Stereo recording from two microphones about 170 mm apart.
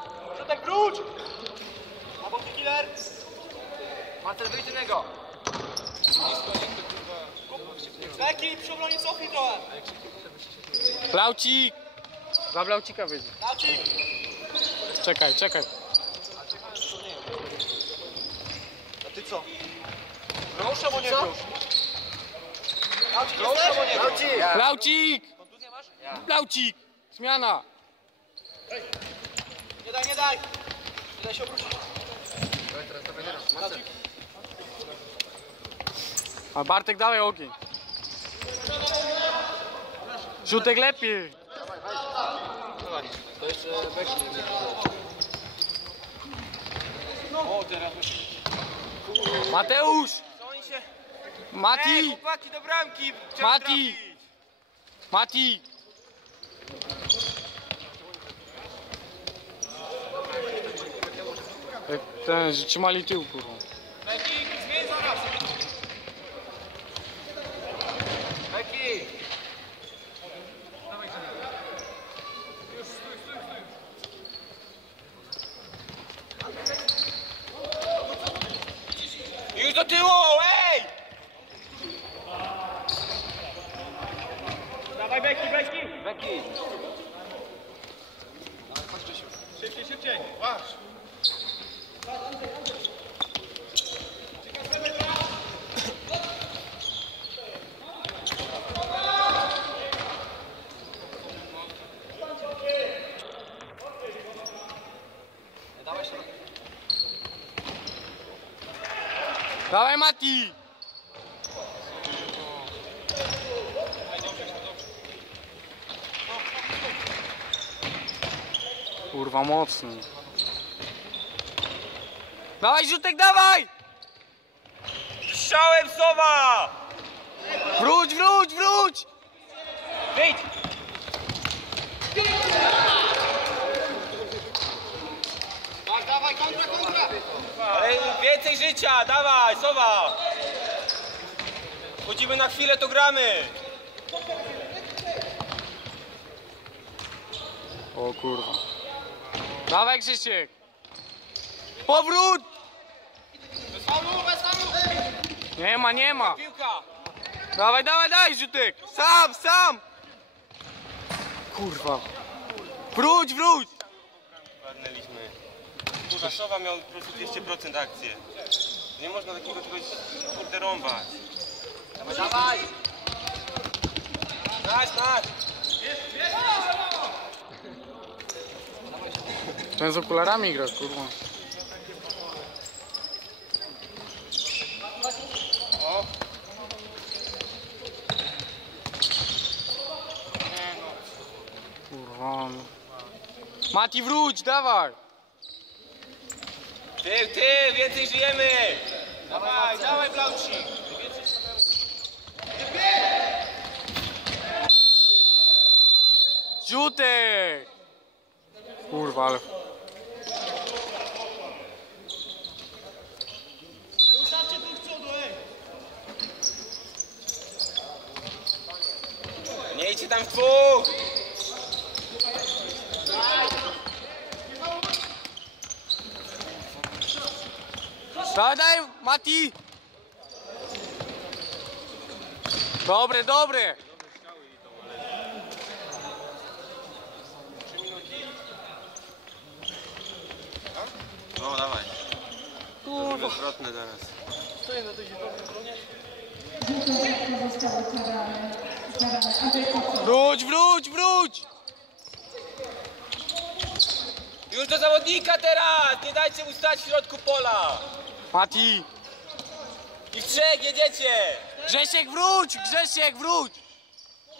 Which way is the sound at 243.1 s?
20° right (ahead or behind).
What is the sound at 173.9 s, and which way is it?
Run, 50° right (ahead or behind).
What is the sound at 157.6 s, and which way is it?
A man's voice, 10° left (ahead or behind).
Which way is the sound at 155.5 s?
10° left (ahead or behind).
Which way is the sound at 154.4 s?
45° right (ahead or behind).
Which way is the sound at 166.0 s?
25° right (ahead or behind).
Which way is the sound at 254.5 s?
40° right (ahead or behind).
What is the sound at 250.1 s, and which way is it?
A man's voice, 35° left (ahead or behind).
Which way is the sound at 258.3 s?
20° left (ahead or behind).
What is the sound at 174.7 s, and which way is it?
Speech, 40° right (ahead or behind).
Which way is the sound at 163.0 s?
20° left (ahead or behind).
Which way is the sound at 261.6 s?
30° left (ahead or behind).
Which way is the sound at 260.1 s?
30° right (ahead or behind).